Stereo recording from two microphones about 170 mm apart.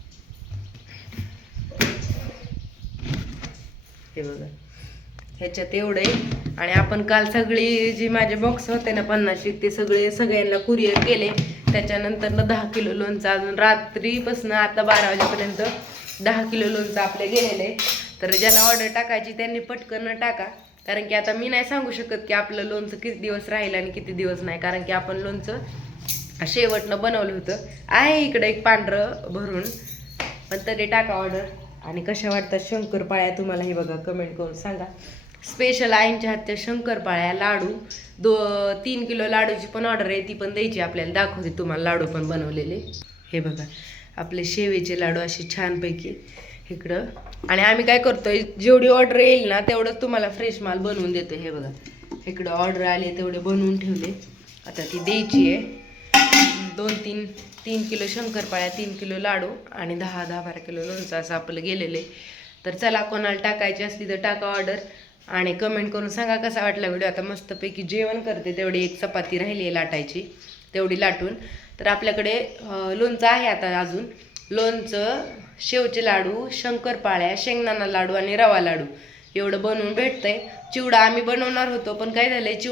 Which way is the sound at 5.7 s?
10° left (ahead or behind).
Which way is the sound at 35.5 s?
Centre (ahead or behind).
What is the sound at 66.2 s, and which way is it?
Speech, centre (ahead or behind).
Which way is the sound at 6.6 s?
Centre (ahead or behind).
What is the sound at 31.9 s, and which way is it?
Speech, 5° left (ahead or behind).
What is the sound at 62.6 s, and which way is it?
Speech, 5° right (ahead or behind).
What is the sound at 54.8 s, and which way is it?
Speech, centre (ahead or behind).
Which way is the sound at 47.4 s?
5° left (ahead or behind).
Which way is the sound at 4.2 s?
15° left (ahead or behind).